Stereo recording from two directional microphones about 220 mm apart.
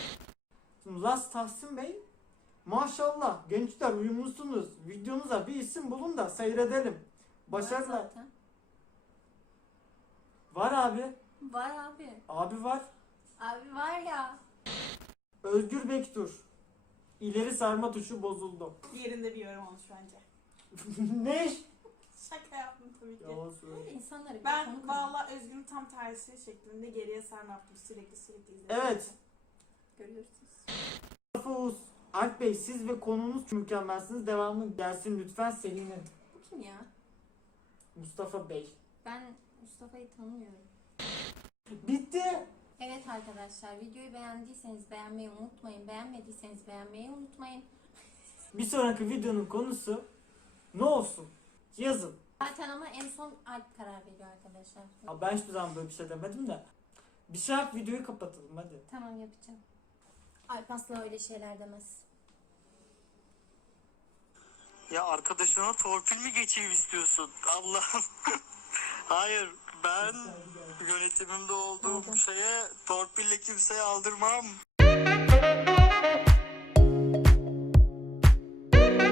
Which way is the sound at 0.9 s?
5° left (ahead or behind).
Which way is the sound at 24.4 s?
15° right (ahead or behind).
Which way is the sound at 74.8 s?
Centre (ahead or behind).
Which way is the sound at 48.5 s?
5° left (ahead or behind).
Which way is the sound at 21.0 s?
Centre (ahead or behind).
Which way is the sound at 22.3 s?
15° right (ahead or behind).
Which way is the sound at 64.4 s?
35° left (ahead or behind).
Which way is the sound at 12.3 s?
10° left (ahead or behind).